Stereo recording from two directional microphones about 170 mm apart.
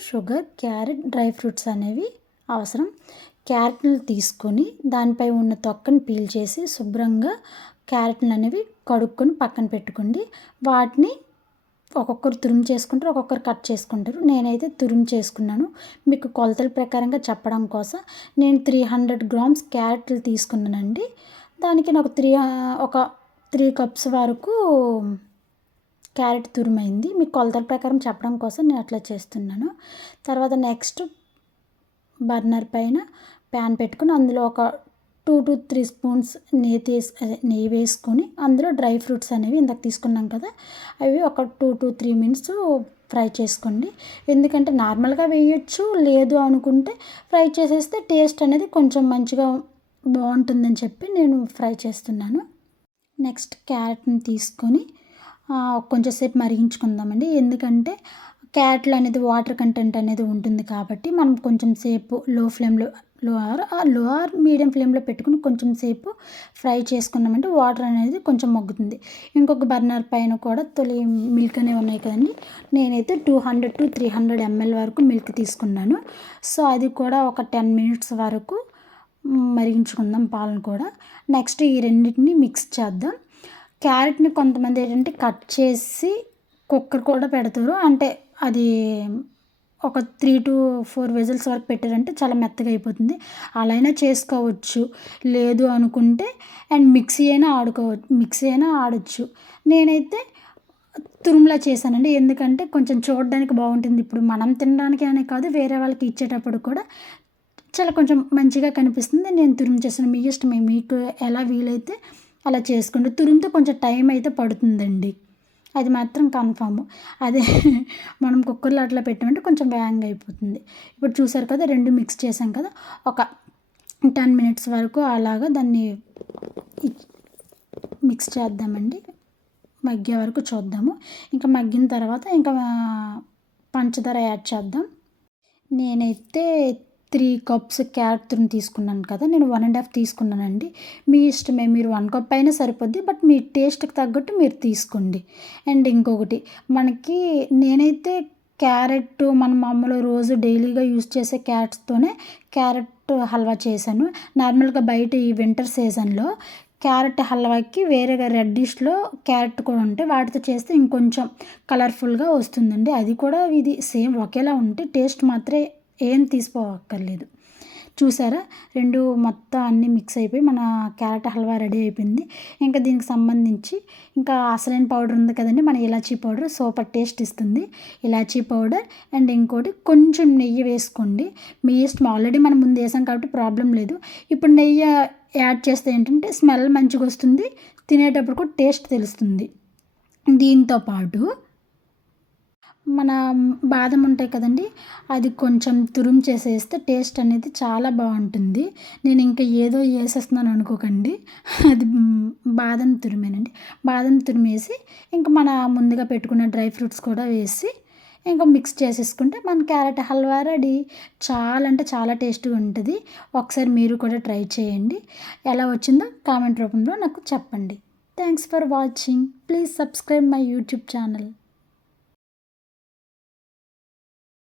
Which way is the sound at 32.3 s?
30° left (ahead or behind).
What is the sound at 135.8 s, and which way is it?
A child's voice, 25° left (ahead or behind).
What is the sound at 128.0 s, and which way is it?
Speech, 20° left (ahead or behind).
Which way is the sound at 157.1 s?
20° left (ahead or behind).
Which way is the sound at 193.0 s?
25° left (ahead or behind).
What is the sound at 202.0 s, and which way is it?
Speech, 15° left (ahead or behind).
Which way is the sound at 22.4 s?
30° left (ahead or behind).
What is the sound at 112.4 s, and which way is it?
Speech, 20° left (ahead or behind).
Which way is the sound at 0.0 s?
25° left (ahead or behind).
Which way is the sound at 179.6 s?
20° left (ahead or behind).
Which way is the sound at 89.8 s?
20° left (ahead or behind).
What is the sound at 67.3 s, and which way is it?
Speech, 20° left (ahead or behind).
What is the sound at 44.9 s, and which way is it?
A woman's voice, 25° left (ahead or behind).